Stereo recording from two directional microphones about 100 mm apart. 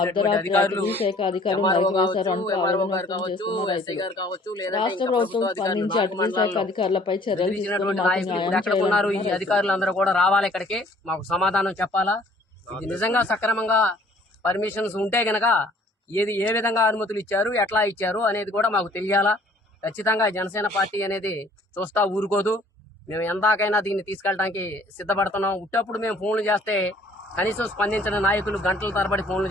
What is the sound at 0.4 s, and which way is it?
A man's voice, 20° left (ahead or behind).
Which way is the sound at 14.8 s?
20° left (ahead or behind).